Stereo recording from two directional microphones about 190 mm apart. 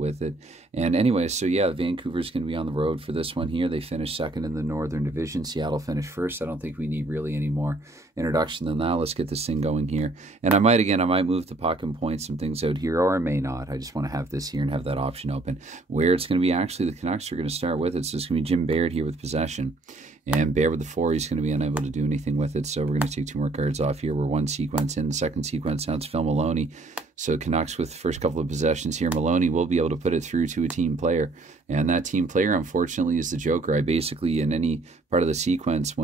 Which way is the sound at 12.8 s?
15° right (ahead or behind).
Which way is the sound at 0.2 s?
35° right (ahead or behind).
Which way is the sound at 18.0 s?
30° right (ahead or behind).